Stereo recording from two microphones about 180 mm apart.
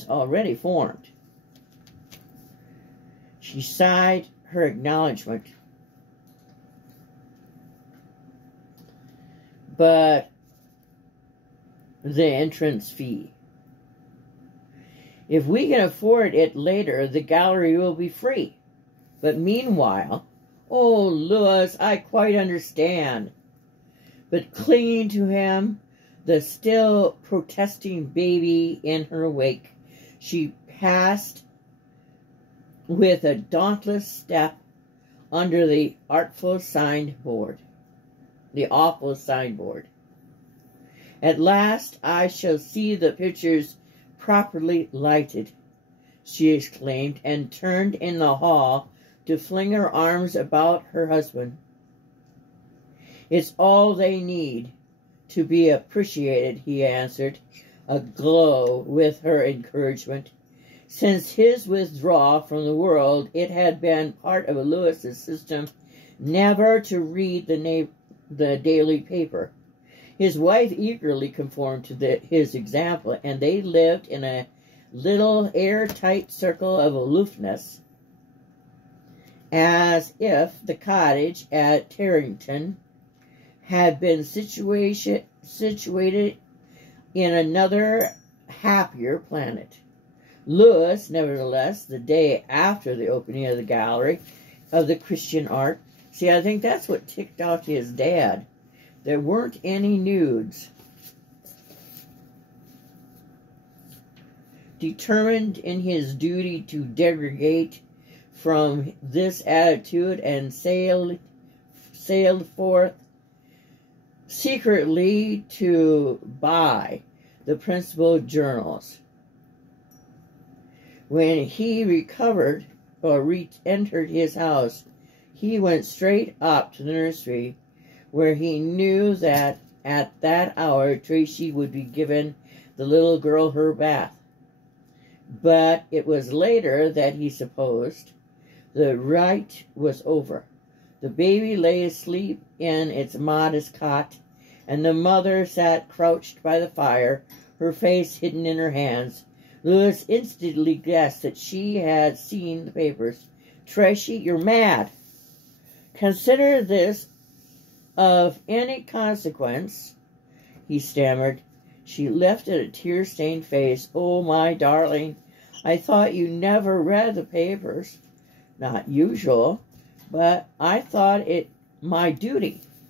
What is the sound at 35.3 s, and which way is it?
Speech, 50° left (ahead or behind).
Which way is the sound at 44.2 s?
50° left (ahead or behind).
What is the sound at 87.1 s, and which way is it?
Speech, 50° left (ahead or behind).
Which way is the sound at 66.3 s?
45° left (ahead or behind).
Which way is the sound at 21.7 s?
55° left (ahead or behind).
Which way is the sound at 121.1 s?
45° left (ahead or behind).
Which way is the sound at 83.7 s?
45° left (ahead or behind).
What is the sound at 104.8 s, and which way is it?
Speech, 45° left (ahead or behind).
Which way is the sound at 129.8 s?
45° left (ahead or behind).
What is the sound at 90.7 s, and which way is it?
Speech, 45° left (ahead or behind).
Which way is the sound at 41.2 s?
50° left (ahead or behind).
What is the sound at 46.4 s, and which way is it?
Speech, 60° left (ahead or behind).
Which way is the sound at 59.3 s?
45° left (ahead or behind).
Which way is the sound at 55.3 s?
55° left (ahead or behind).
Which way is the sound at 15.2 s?
45° left (ahead or behind).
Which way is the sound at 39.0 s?
50° left (ahead or behind).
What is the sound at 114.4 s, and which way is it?
Speech, 45° left (ahead or behind).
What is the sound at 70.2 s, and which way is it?
Speech, 50° left (ahead or behind).